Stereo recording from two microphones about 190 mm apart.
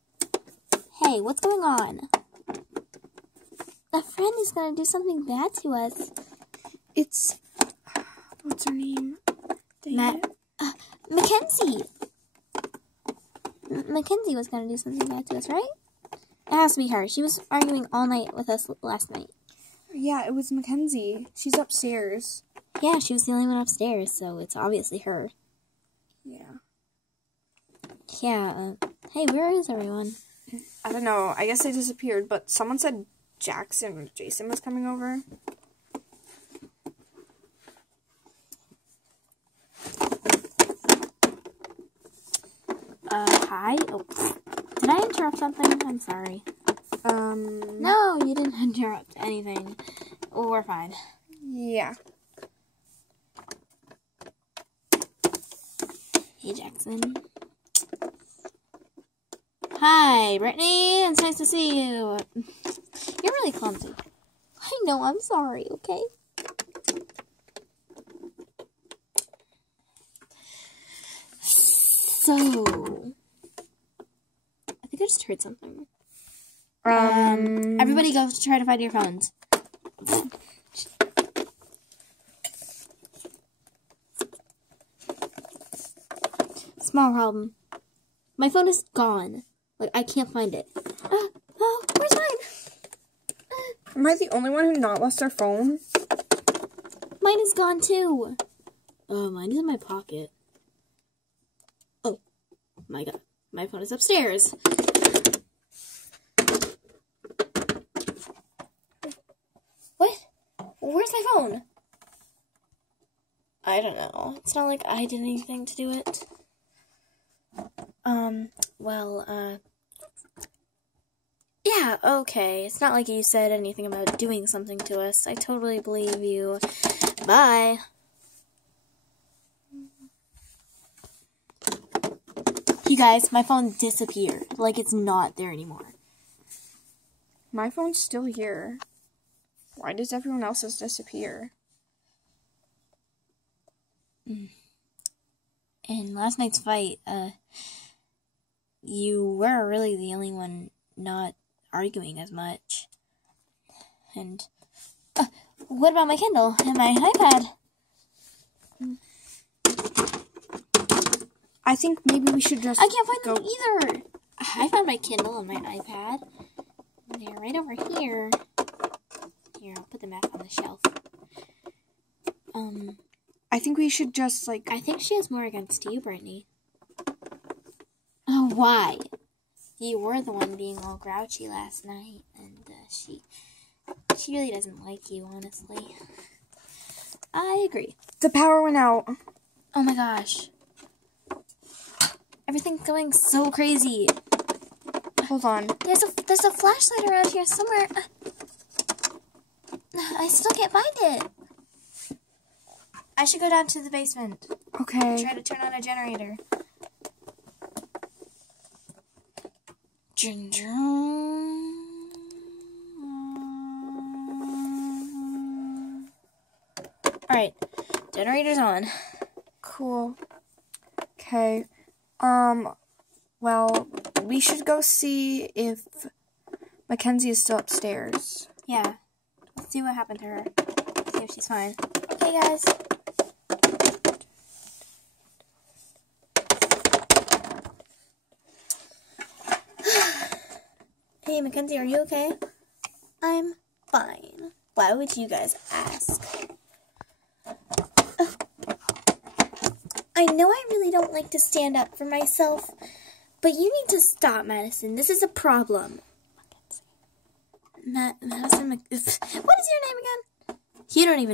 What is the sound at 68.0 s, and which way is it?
Patter, 20° right (ahead or behind).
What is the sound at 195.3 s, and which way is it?
Speech, centre (ahead or behind).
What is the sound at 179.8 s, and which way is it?
Speech, 30° left (ahead or behind).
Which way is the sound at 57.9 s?
Centre (ahead or behind).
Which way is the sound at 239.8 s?
55° left (ahead or behind).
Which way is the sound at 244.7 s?
65° left (ahead or behind).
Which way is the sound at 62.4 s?
40° left (ahead or behind).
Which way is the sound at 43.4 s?
10° left (ahead or behind).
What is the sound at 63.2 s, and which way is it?
Speech, 35° left (ahead or behind).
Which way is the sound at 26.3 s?
15° right (ahead or behind).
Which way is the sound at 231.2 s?
50° left (ahead or behind).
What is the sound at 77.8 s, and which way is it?
A woman's voice, 45° left (ahead or behind).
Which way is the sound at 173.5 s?
Centre (ahead or behind).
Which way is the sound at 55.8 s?
Centre (ahead or behind).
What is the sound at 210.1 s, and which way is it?
Speech, 35° left (ahead or behind).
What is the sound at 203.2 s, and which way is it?
Speech, 45° left (ahead or behind).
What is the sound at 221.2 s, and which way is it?
Speech, centre (ahead or behind).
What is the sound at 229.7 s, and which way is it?
Speech, 50° left (ahead or behind).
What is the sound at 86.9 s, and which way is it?
A woman's voice, 30° left (ahead or behind).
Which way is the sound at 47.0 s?
20° right (ahead or behind).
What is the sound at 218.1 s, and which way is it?
Speech, 50° left (ahead or behind).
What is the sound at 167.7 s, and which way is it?
Speech, 15° right (ahead or behind).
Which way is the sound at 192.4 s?
40° left (ahead or behind).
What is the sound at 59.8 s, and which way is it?
A child's voice, 35° left (ahead or behind).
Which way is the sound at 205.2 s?
45° left (ahead or behind).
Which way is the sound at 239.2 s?
35° left (ahead or behind).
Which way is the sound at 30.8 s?
15° right (ahead or behind).